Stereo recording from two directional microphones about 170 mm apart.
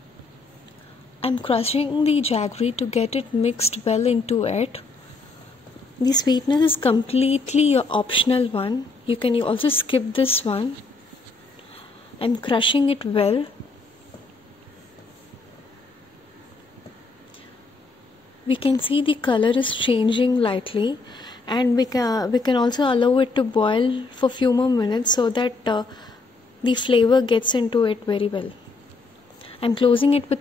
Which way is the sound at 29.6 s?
30° left (ahead or behind).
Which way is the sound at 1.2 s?
35° left (ahead or behind).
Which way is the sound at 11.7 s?
30° left (ahead or behind).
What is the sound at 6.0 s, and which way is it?
Speech, 25° left (ahead or behind).